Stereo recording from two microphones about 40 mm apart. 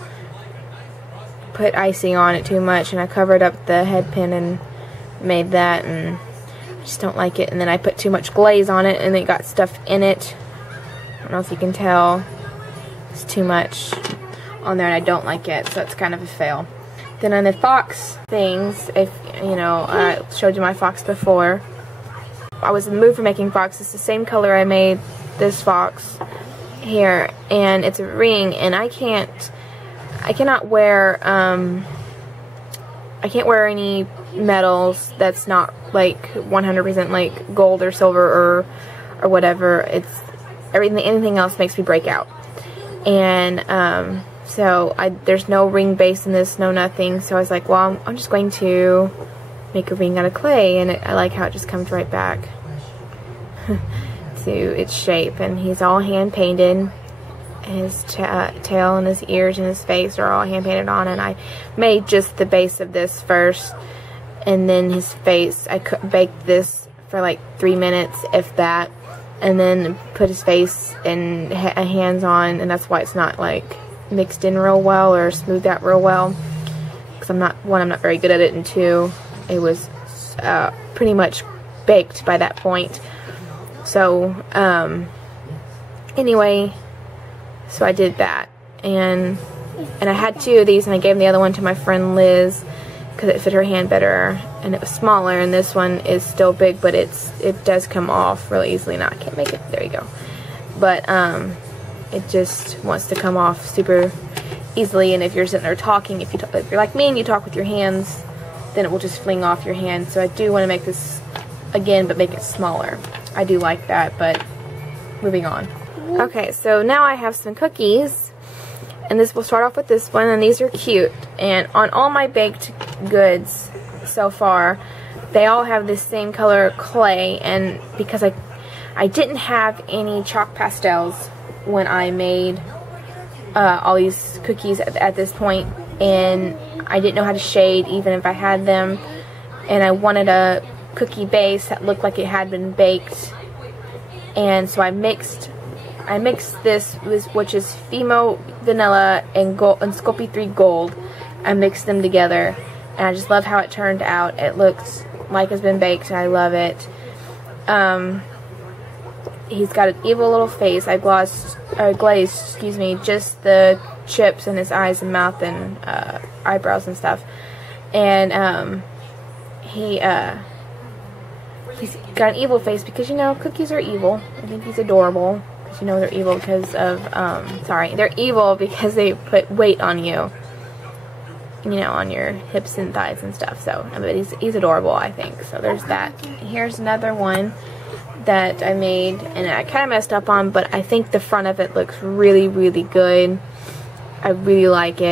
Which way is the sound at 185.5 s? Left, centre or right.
Right.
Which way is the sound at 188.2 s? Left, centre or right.
Centre.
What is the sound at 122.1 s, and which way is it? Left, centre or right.
A woman's voice, right.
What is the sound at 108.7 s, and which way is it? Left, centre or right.
Speech, centre.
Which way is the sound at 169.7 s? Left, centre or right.
Right.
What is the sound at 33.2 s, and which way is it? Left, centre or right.
A woman's voice, right.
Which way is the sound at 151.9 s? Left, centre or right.
Right.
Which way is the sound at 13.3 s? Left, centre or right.
Centre.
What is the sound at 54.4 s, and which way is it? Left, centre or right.
A woman's voice, right.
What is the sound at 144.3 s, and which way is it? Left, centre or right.
A woman's voice, right.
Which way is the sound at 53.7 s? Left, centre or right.
Centre.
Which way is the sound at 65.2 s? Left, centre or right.
Right.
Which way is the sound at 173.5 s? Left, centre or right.
Right.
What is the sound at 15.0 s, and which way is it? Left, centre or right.
A woman's voice, right.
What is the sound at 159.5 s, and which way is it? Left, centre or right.
A woman's voice, right.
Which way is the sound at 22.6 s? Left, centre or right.
Centre.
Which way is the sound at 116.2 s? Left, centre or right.
Right.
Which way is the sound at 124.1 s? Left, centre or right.
Right.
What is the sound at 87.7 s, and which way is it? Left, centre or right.
Speech, right.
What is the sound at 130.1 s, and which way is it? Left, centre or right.
A woman's voice, right.